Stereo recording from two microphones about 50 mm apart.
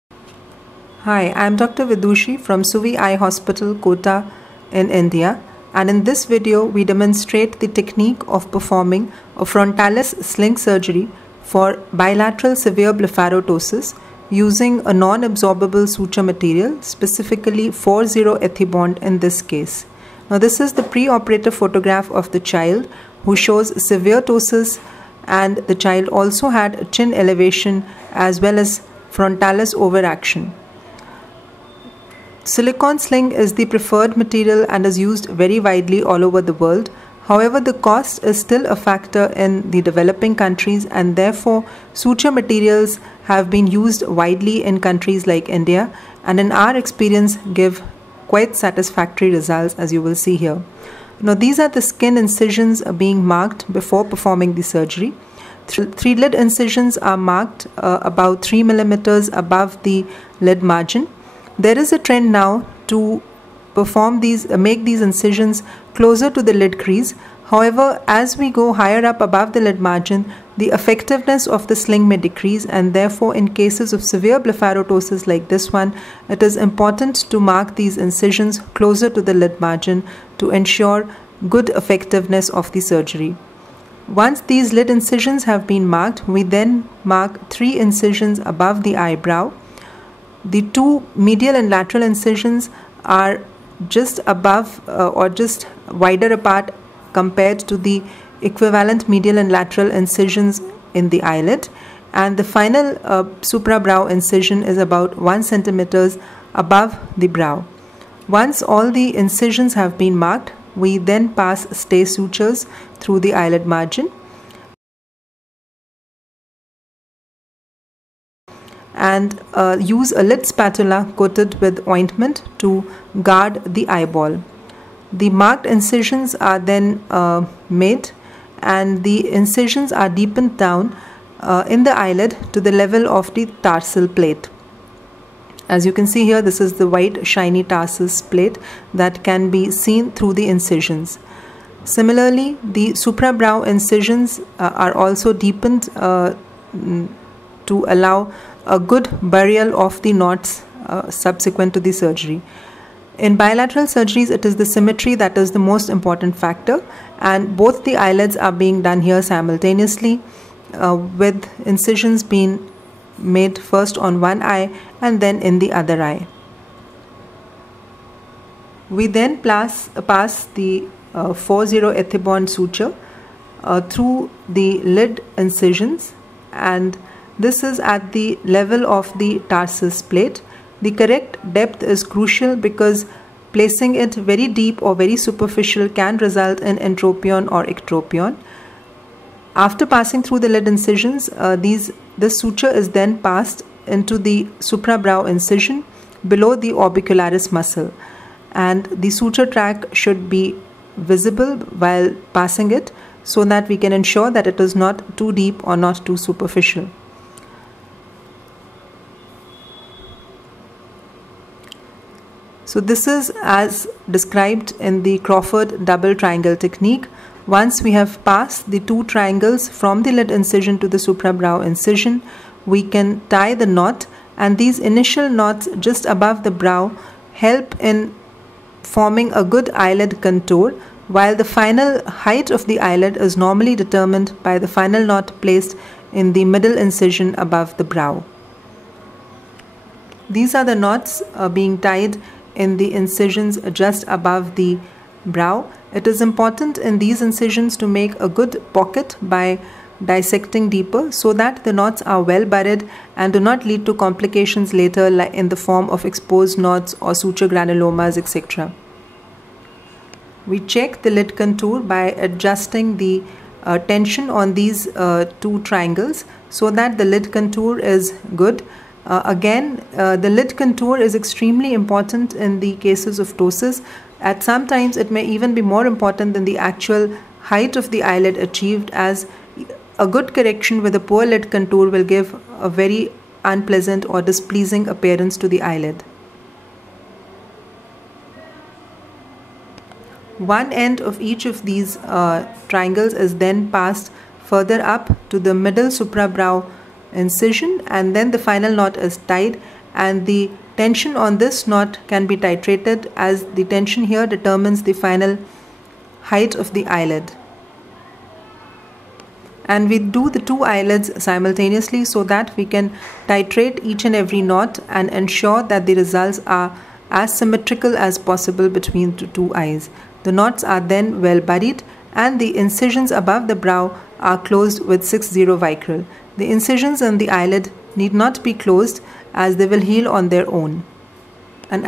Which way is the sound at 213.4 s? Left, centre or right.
Centre.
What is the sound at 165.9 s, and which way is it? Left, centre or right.
Speech, centre.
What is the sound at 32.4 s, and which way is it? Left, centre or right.
Speech, centre.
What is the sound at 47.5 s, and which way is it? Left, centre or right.
A woman's voice, centre.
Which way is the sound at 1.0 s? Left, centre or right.
Centre.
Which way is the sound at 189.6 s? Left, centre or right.
Centre.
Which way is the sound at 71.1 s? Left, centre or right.
Centre.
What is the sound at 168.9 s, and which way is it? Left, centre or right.
A woman's voice, centre.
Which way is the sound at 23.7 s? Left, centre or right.
Centre.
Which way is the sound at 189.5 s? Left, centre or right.
Centre.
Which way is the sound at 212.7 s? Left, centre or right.
Centre.